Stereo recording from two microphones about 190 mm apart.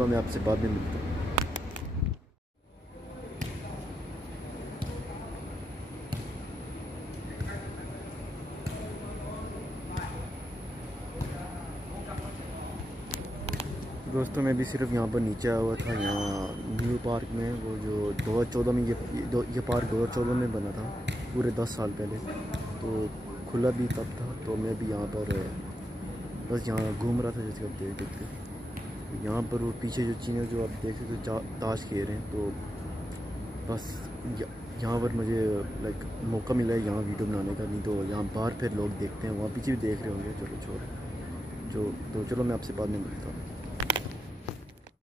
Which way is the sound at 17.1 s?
25° right (ahead or behind).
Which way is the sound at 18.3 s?
20° right (ahead or behind).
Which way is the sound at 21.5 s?
20° right (ahead or behind).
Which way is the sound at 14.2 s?
10° right (ahead or behind).